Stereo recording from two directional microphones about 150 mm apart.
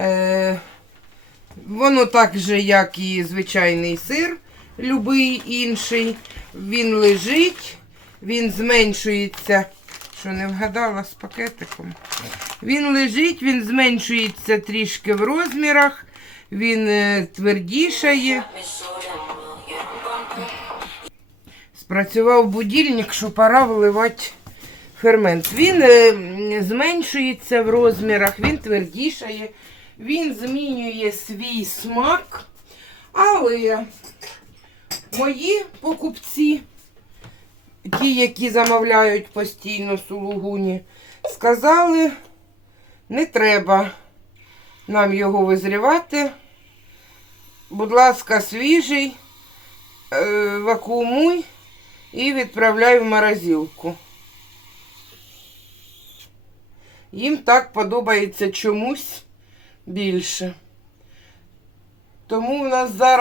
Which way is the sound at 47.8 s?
5° right (ahead or behind).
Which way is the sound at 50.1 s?
Centre (ahead or behind).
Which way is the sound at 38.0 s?
25° right (ahead or behind).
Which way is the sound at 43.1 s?
10° right (ahead or behind).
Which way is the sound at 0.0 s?
15° left (ahead or behind).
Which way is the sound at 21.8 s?
5° right (ahead or behind).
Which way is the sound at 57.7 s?
15° right (ahead or behind).